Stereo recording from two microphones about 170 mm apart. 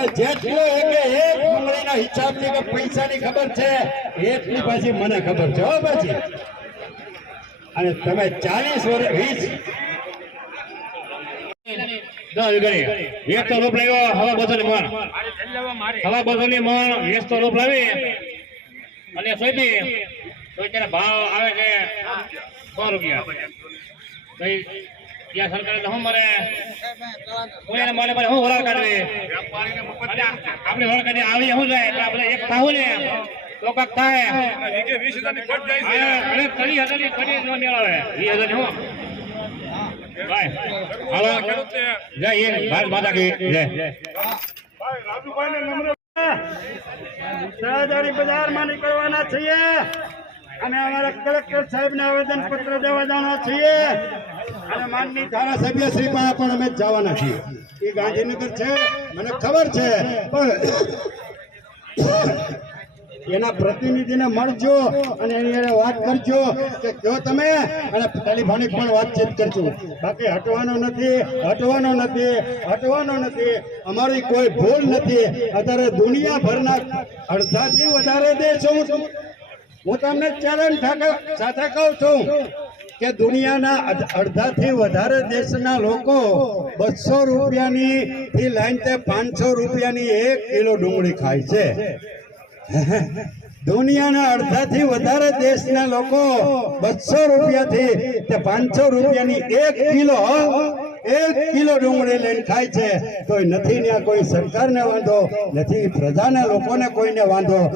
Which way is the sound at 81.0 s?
50° left (ahead or behind).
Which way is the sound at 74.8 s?
50° left (ahead or behind).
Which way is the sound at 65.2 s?
40° left (ahead or behind).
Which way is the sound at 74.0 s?
20° left (ahead or behind).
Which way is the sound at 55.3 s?
50° left (ahead or behind).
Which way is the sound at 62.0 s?
50° left (ahead or behind).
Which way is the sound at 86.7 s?
50° left (ahead or behind).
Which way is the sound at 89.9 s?
45° left (ahead or behind).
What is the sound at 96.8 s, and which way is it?
A man's voice, 40° left (ahead or behind).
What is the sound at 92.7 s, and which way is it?
A man's voice, 40° left (ahead or behind).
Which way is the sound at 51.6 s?
25° left (ahead or behind).